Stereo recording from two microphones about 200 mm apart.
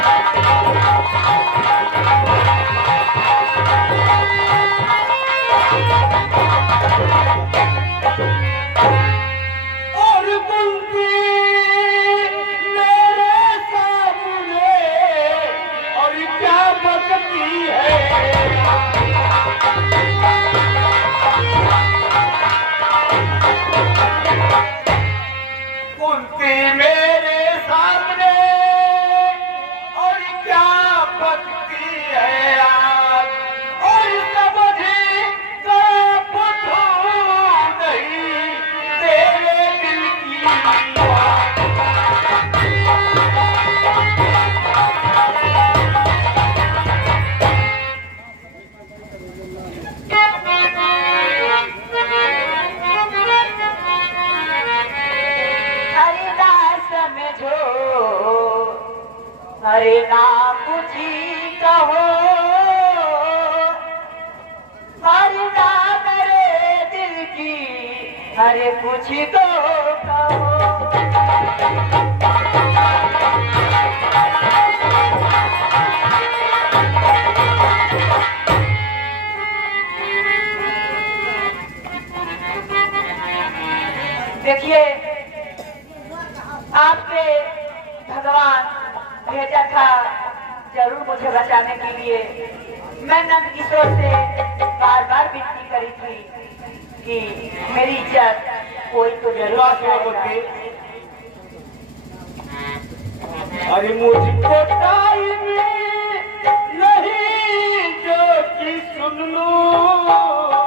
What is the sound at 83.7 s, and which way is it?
Music, 30° left (ahead or behind).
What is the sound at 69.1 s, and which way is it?
Music, 30° left (ahead or behind).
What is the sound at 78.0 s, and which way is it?
Music, 30° left (ahead or behind).